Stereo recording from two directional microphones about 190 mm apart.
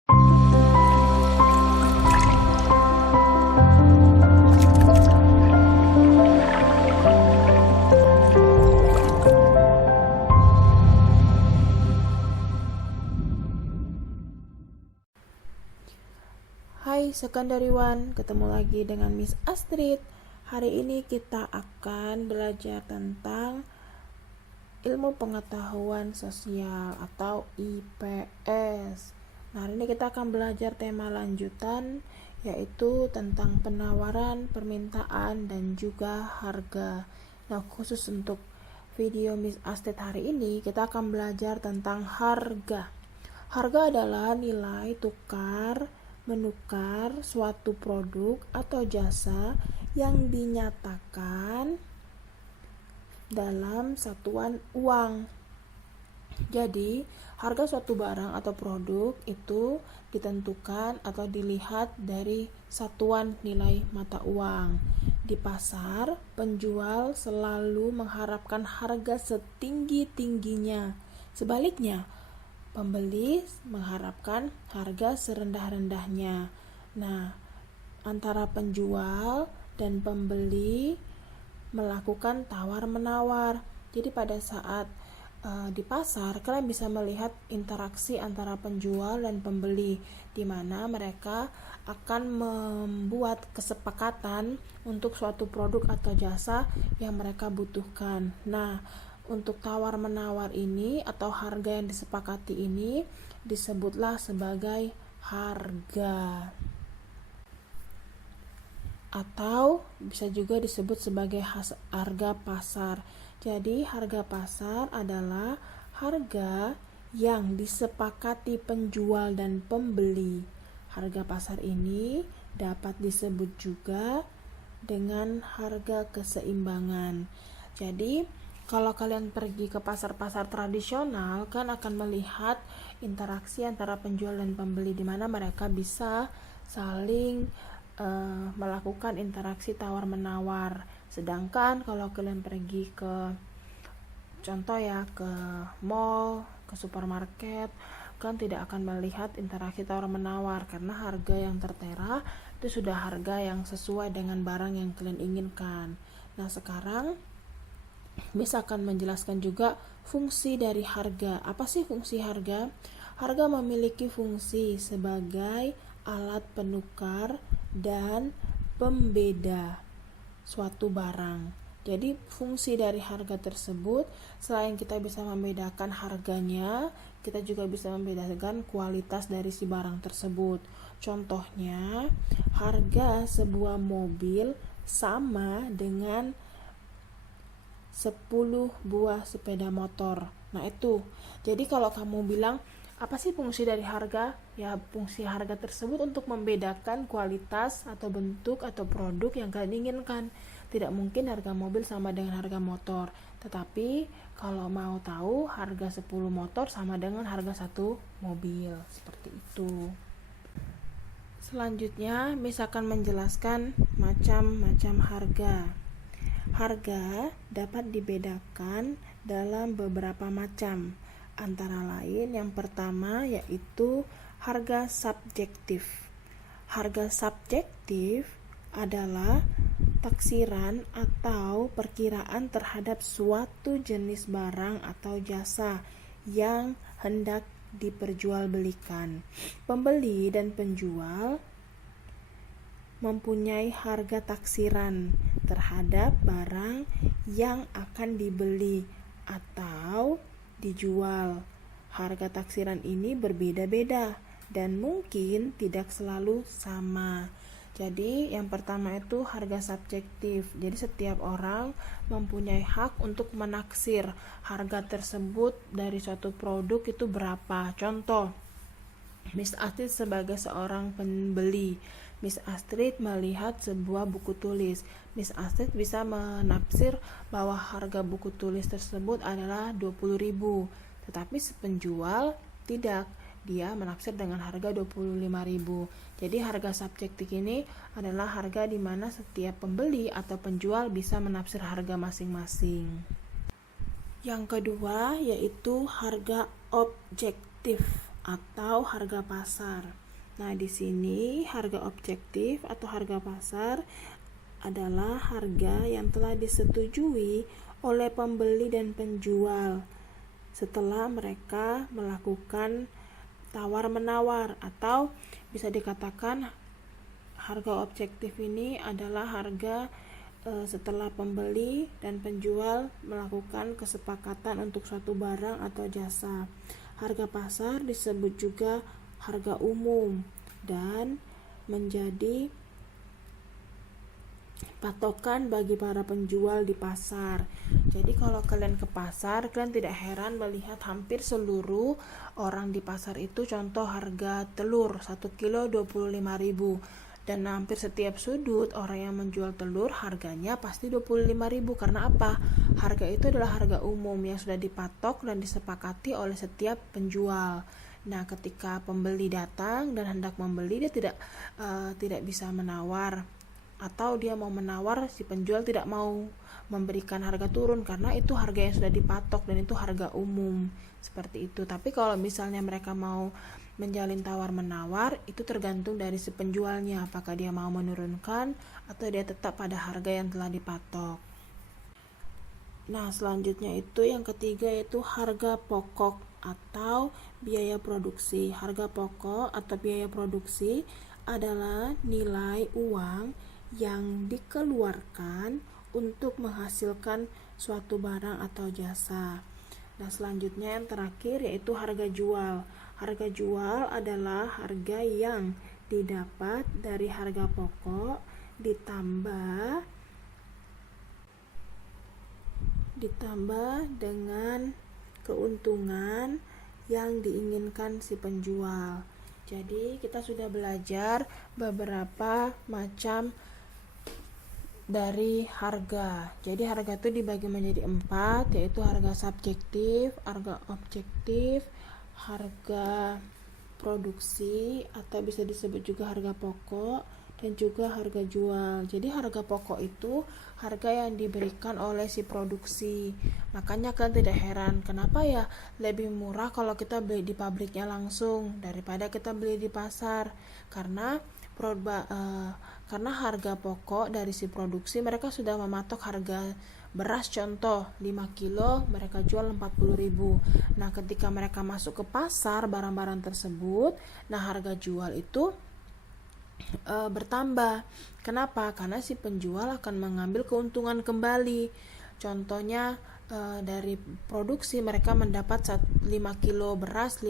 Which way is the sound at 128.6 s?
35° right (ahead or behind).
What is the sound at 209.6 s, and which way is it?
A woman's voice, 25° right (ahead or behind).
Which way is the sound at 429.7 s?
15° right (ahead or behind).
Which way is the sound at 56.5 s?
15° right (ahead or behind).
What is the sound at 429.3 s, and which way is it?
Speech, 20° right (ahead or behind).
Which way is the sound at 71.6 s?
35° right (ahead or behind).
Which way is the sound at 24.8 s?
30° right (ahead or behind).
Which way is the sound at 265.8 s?
10° left (ahead or behind).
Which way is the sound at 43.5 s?
20° right (ahead or behind).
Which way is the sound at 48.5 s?
30° right (ahead or behind).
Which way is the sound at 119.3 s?
30° right (ahead or behind).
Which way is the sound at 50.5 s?
30° right (ahead or behind).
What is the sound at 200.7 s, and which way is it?
A woman's voice, 10° right (ahead or behind).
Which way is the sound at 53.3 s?
35° right (ahead or behind).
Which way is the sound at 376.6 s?
10° right (ahead or behind).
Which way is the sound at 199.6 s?
10° left (ahead or behind).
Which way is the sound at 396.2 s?
25° right (ahead or behind).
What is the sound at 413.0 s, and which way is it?
Speech, 25° right (ahead or behind).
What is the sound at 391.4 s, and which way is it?
A woman's voice, 25° right (ahead or behind).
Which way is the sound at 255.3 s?
15° right (ahead or behind).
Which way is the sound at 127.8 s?
10° right (ahead or behind).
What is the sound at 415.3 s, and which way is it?
Speech, 30° right (ahead or behind).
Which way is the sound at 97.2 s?
25° right (ahead or behind).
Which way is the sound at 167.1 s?
35° right (ahead or behind).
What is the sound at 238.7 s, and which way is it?
A woman's voice, 25° right (ahead or behind).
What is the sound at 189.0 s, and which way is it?
A woman's voice, 30° right (ahead or behind).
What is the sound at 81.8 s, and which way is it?
A woman's voice, 30° right (ahead or behind).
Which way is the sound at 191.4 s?
20° right (ahead or behind).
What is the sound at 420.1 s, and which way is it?
Speech, 25° right (ahead or behind).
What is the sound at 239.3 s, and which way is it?
A woman's voice, 15° right (ahead or behind).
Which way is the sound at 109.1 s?
20° right (ahead or behind).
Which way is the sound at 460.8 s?
10° right (ahead or behind).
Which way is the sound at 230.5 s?
15° right (ahead or behind).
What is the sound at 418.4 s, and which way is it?
A woman's voice, 20° right (ahead or behind).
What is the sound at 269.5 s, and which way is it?
A woman's voice, 10° right (ahead or behind).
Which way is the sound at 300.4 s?
10° right (ahead or behind).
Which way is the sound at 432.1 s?
25° right (ahead or behind).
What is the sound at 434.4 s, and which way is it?
Speech, 40° right (ahead or behind).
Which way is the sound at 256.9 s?
30° right (ahead or behind).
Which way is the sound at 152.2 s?
5° right (ahead or behind).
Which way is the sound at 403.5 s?
15° right (ahead or behind).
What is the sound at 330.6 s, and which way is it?
Speech, 20° right (ahead or behind).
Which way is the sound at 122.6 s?
30° right (ahead or behind).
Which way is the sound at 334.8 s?
20° right (ahead or behind).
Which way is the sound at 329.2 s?
20° right (ahead or behind).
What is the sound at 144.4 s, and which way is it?
Speech, 15° right (ahead or behind).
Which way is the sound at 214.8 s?
20° right (ahead or behind).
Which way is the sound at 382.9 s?
20° right (ahead or behind).